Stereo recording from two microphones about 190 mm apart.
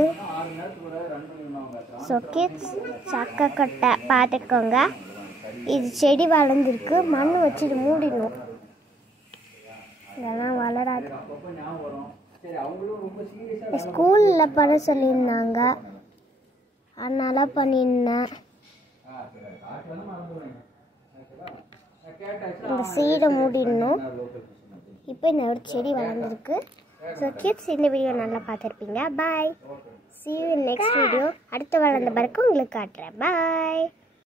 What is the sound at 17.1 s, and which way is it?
A child's voice, 20° left (ahead or behind).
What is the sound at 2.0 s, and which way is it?
A woman's voice, centre (ahead or behind).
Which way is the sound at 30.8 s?
30° left (ahead or behind).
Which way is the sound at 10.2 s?
25° left (ahead or behind).